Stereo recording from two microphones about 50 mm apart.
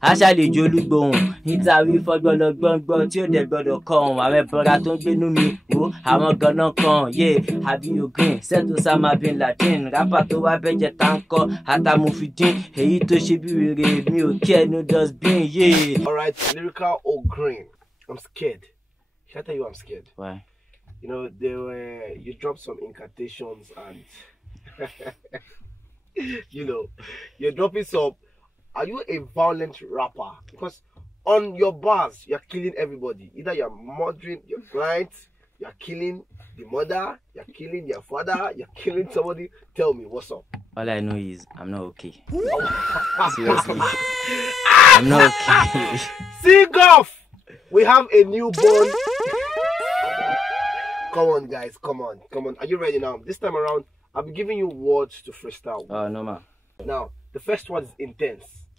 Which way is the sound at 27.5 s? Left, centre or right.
Centre.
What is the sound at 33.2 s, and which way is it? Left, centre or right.
Speech, centre.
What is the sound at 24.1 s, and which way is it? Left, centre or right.
Speech, centre.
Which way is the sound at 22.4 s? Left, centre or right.
Centre.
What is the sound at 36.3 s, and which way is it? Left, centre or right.
Speech, left.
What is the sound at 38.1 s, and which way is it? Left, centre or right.
Speech, centre.